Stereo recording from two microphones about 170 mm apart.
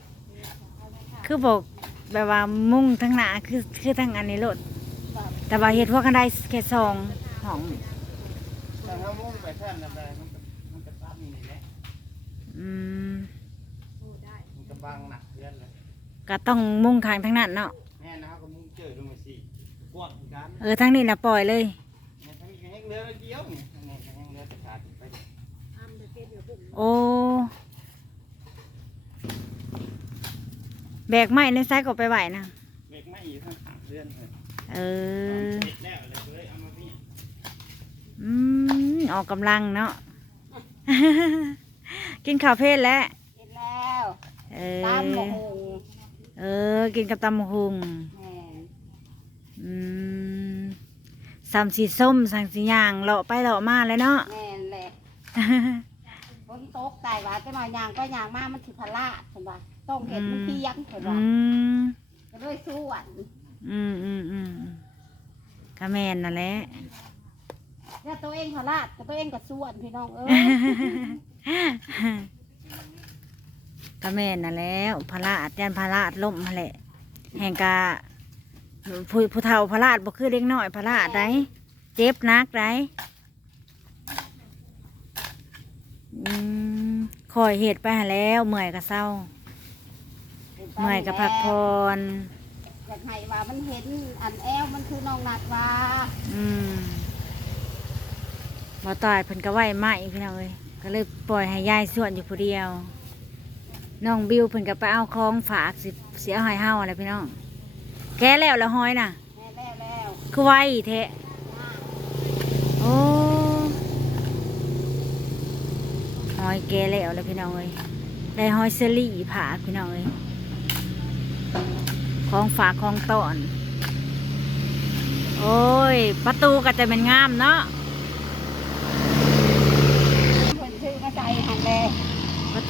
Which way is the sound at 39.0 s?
5° right (ahead or behind).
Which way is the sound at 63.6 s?
5° right (ahead or behind).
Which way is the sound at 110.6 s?
10° right (ahead or behind).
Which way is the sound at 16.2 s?
10° right (ahead or behind).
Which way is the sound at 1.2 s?
5° right (ahead or behind).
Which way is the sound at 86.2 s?
10° right (ahead or behind).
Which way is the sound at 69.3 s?
10° right (ahead or behind).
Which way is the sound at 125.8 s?
10° right (ahead or behind).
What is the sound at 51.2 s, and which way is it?
A woman's voice, 20° right (ahead or behind).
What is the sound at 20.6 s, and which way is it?
Speech, 10° right (ahead or behind).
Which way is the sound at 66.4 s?
5° right (ahead or behind).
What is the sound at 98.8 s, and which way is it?
Speech, 20° right (ahead or behind).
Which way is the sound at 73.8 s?
5° right (ahead or behind).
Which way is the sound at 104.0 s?
15° right (ahead or behind).